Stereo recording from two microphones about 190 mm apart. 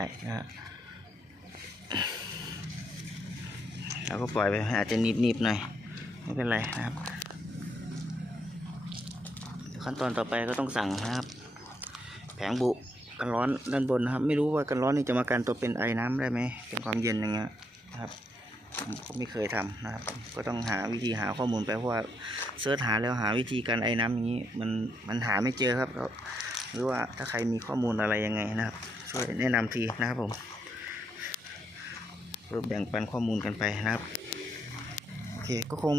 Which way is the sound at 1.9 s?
20° right (ahead or behind).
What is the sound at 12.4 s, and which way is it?
Speech, centre (ahead or behind).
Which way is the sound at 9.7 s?
Centre (ahead or behind).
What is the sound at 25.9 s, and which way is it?
Speech, 5° right (ahead or behind).